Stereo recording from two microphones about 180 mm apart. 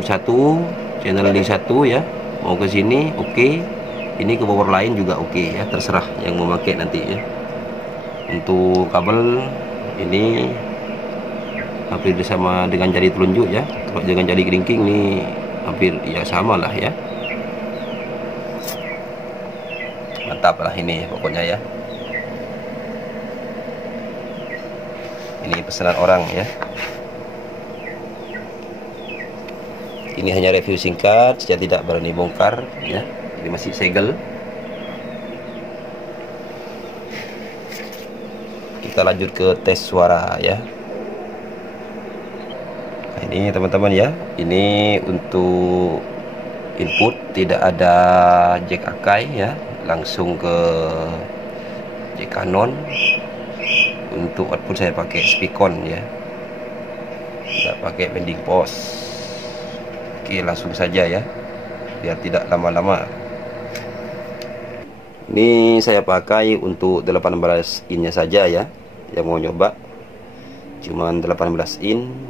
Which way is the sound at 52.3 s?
5° left (ahead or behind).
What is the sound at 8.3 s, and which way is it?
A man's voice, 10° left (ahead or behind).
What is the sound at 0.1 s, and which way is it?
A man's voice, centre (ahead or behind).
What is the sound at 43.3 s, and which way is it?
Speech, 5° left (ahead or behind).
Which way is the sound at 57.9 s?
10° left (ahead or behind).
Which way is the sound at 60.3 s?
10° left (ahead or behind).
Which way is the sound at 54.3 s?
5° left (ahead or behind).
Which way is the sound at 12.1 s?
5° left (ahead or behind).